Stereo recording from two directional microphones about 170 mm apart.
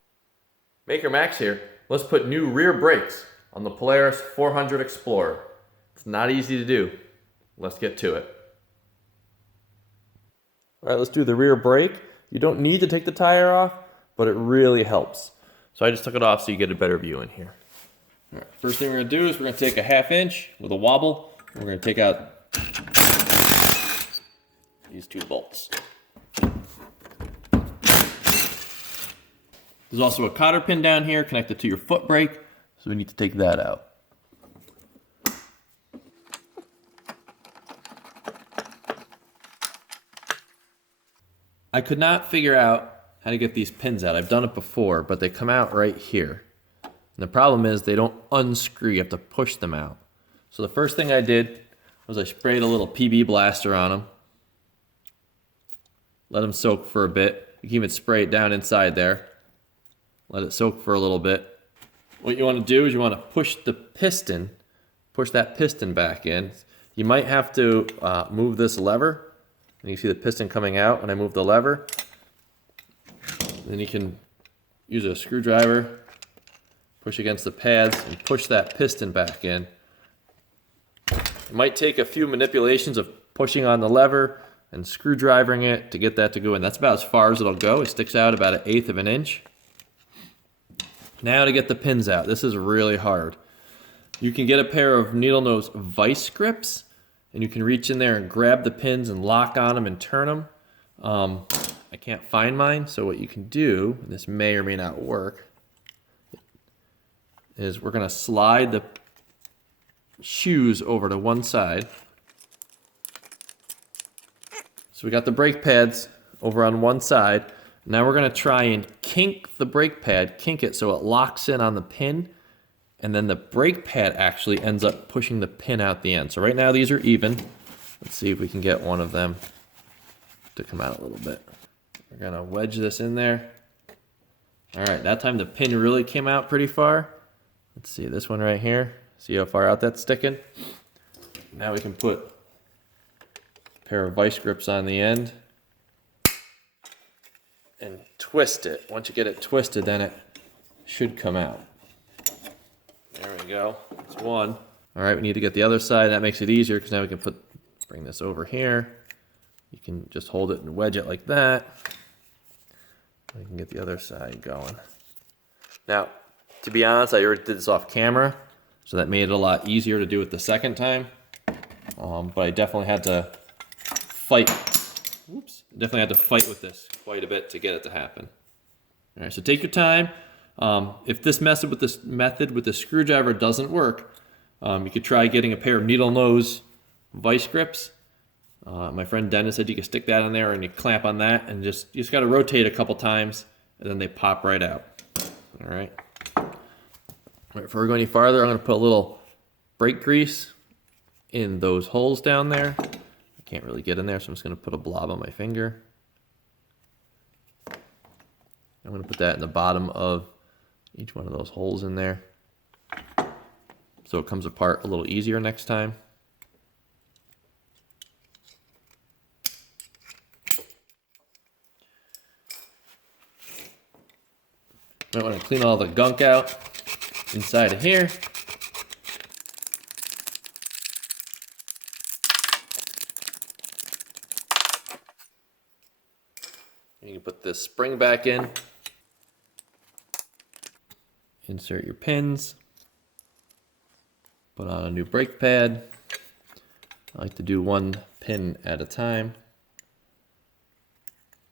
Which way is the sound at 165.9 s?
20° right (ahead or behind).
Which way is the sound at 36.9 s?
5° right (ahead or behind).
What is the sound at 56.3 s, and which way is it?
Speech, 35° right (ahead or behind).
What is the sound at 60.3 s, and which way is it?
Speech, 30° right (ahead or behind).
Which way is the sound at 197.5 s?
30° right (ahead or behind).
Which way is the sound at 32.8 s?
25° left (ahead or behind).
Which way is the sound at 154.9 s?
25° right (ahead or behind).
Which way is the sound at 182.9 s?
35° right (ahead or behind).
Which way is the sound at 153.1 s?
20° right (ahead or behind).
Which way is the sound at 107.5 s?
25° right (ahead or behind).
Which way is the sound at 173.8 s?
30° right (ahead or behind).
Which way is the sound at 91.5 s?
30° right (ahead or behind).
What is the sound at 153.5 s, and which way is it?
Speech, 35° right (ahead or behind).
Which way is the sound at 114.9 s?
30° right (ahead or behind).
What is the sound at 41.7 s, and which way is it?
Speech, 35° right (ahead or behind).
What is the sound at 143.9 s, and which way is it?
Speech, 30° right (ahead or behind).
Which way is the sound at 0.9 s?
10° right (ahead or behind).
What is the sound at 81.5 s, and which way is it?
Speech, 25° right (ahead or behind).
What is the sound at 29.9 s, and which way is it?
Speech, 50° left (ahead or behind).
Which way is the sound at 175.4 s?
40° right (ahead or behind).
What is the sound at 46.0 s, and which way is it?
Speech, 25° right (ahead or behind).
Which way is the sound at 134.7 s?
35° right (ahead or behind).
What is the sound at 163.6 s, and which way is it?
Speech, 15° right (ahead or behind).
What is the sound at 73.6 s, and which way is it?
Speech, 35° right (ahead or behind).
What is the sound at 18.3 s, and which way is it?
Speech, 45° left (ahead or behind).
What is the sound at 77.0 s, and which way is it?
Speech, 30° right (ahead or behind).